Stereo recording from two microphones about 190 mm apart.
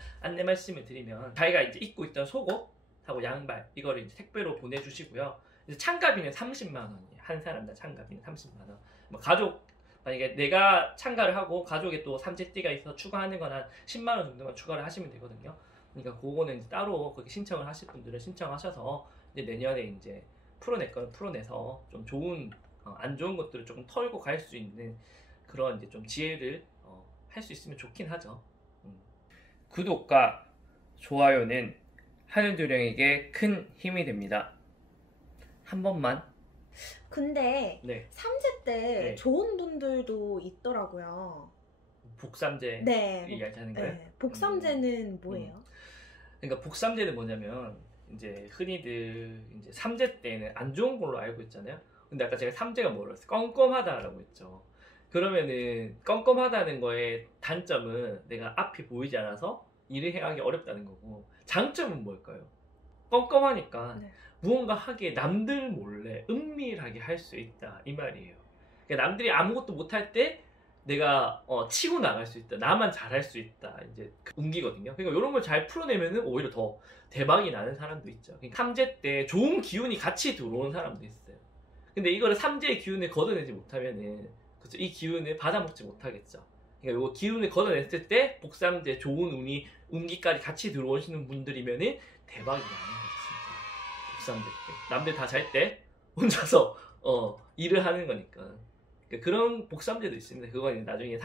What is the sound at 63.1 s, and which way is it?
Speech, centre (ahead or behind).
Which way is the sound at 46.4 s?
5° left (ahead or behind).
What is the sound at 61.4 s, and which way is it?
Speech, 5° left (ahead or behind).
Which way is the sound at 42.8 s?
60° left (ahead or behind).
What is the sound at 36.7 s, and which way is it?
A woman's voice, 60° left (ahead or behind).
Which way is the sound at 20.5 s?
Centre (ahead or behind).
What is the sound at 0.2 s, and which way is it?
Speech, centre (ahead or behind).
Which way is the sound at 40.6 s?
65° left (ahead or behind).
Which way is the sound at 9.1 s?
Centre (ahead or behind).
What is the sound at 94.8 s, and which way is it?
Speech, centre (ahead or behind).